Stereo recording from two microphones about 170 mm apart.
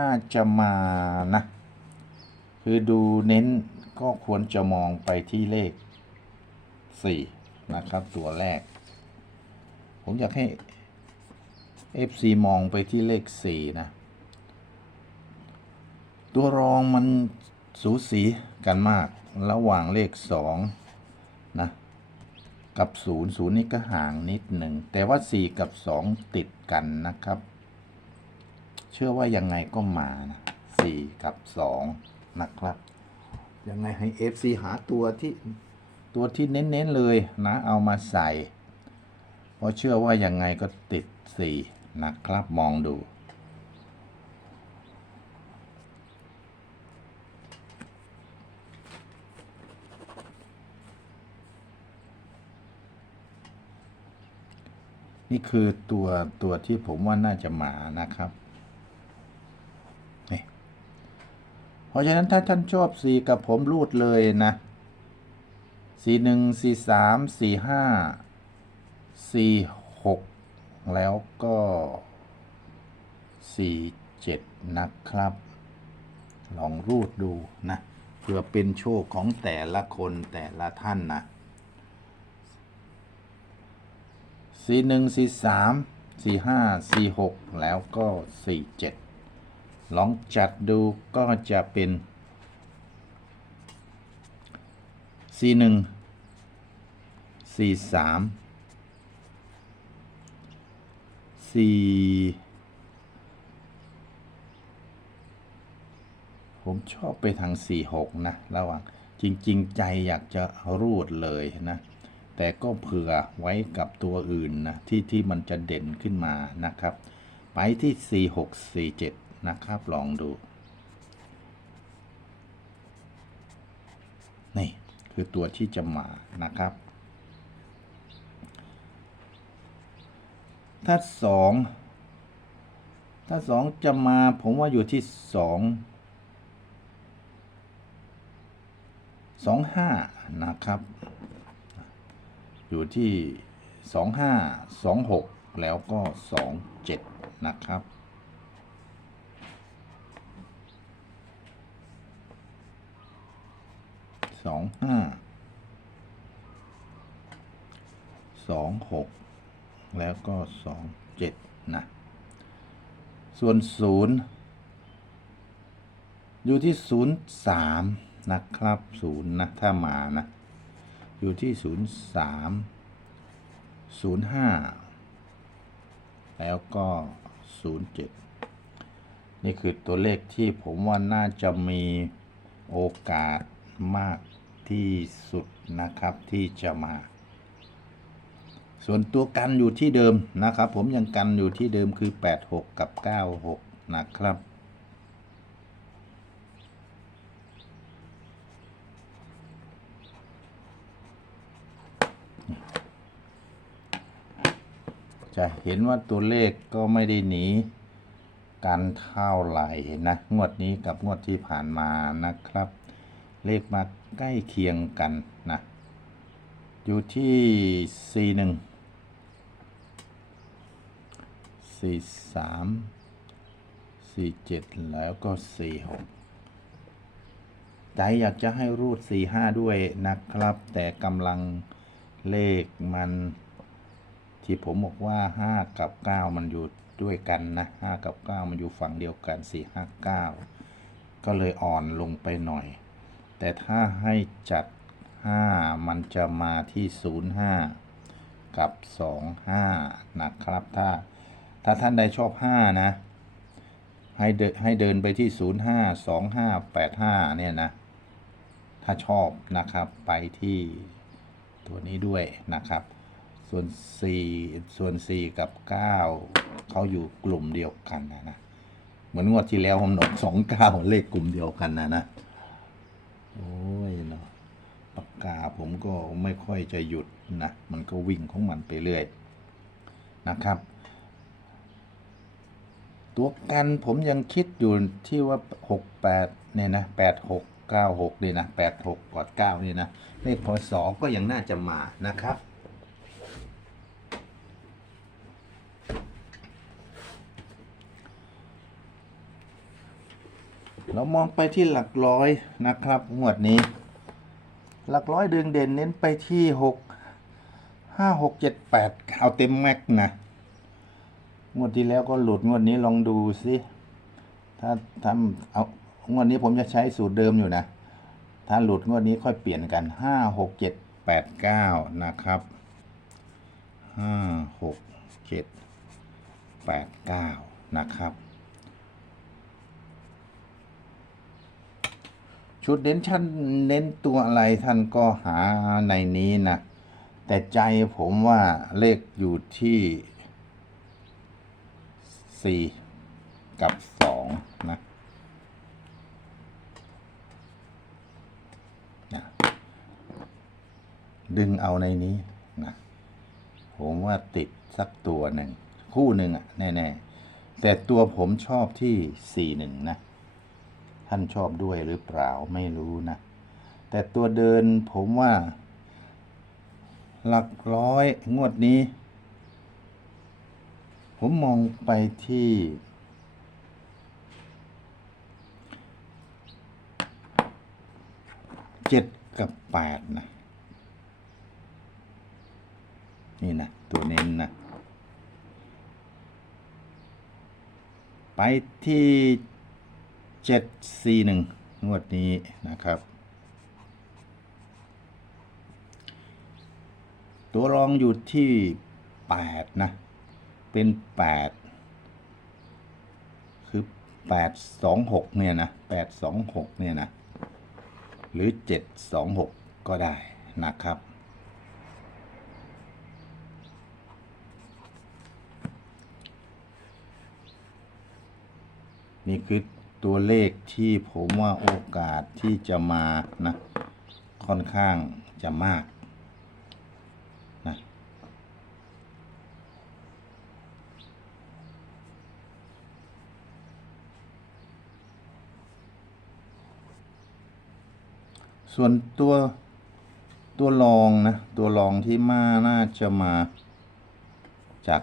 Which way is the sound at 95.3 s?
40° left (ahead or behind).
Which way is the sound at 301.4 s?
45° left (ahead or behind).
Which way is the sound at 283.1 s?
30° left (ahead or behind).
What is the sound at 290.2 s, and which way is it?
Speech, 20° left (ahead or behind).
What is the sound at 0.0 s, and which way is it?
Speech, 25° left (ahead or behind).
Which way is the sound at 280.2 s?
30° left (ahead or behind).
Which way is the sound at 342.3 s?
30° left (ahead or behind).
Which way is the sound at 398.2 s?
40° left (ahead or behind).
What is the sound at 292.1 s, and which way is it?
Speech, 20° left (ahead or behind).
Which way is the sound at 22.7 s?
30° left (ahead or behind).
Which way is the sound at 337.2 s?
25° left (ahead or behind).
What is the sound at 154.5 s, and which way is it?
Speech, 35° left (ahead or behind).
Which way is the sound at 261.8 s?
35° left (ahead or behind).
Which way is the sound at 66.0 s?
30° left (ahead or behind).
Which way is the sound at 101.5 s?
35° left (ahead or behind).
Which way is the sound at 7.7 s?
35° left (ahead or behind).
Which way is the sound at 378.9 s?
40° left (ahead or behind).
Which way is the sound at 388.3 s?
40° left (ahead or behind).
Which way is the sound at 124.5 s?
35° left (ahead or behind).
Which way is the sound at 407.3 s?
20° left (ahead or behind).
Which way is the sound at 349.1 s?
30° left (ahead or behind).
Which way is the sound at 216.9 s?
30° left (ahead or behind).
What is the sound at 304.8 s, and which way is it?
Speech, 20° left (ahead or behind).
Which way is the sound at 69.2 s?
30° left (ahead or behind).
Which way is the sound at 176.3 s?
35° left (ahead or behind).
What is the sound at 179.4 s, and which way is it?
Speech, 30° left (ahead or behind).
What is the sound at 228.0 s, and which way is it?
Speech, 45° left (ahead or behind).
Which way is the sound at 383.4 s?
35° left (ahead or behind).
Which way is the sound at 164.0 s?
30° left (ahead or behind).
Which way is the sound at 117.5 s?
40° left (ahead or behind).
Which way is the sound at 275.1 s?
40° left (ahead or behind).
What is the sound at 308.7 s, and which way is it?
Speech, 35° left (ahead or behind).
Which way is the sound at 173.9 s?
35° left (ahead or behind).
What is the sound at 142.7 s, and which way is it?
Speech, 35° left (ahead or behind).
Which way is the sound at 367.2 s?
35° left (ahead or behind).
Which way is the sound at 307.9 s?
20° left (ahead or behind).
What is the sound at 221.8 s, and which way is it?
Speech, 35° left (ahead or behind).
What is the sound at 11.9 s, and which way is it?
Speech, 35° left (ahead or behind).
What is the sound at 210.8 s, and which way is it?
Speech, 30° left (ahead or behind).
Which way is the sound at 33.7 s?
20° left (ahead or behind).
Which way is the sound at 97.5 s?
40° left (ahead or behind).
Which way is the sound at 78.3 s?
15° right (ahead or behind).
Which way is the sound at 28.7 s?
30° left (ahead or behind).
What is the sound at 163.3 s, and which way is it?
Speech, 35° left (ahead or behind).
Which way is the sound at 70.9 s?
25° left (ahead or behind).